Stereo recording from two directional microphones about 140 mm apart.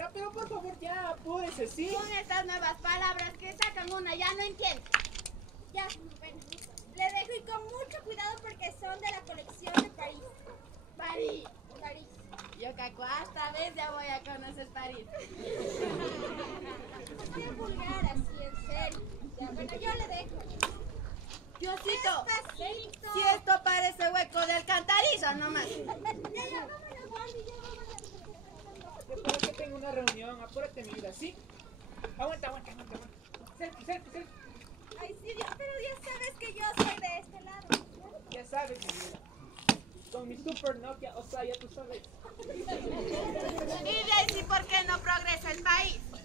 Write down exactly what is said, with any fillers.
Pero por favor ya, apúrese, ¿sí? Con estas nuevas palabras que sacan una ya no entiendo. Ya, bueno, le dejo y con mucho cuidado porque son de la colección de París. París. París. Yo que cuarta vez ya voy a conocer París. Qué vulgar así, en serio. Ya, bueno, yo le dejo. Diosito, Despacito. Si esto parece hueco de alcantarilla nomás. Ya, ya, vámonos, Bambi, ya, vámonos. Espero que tengo una reunión, apúrate mi vida, ¿sí? Aguanta, aguanta, aguanta, aguanta. Cerca, cerca, cerca. Ay, sí, Dios, pero ya sabes que yo soy de este lado. Ya sabes, mi vida. Con mi Super Nokia, o sea, ya tú sabes. Y de ahí sí, ¿por qué no progresa el país?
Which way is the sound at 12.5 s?
25° left (ahead or behind).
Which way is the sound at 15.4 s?
10° left (ahead or behind).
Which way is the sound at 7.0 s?
20° left (ahead or behind).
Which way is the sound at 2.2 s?
25° left (ahead or behind).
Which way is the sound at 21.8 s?
20° left (ahead or behind).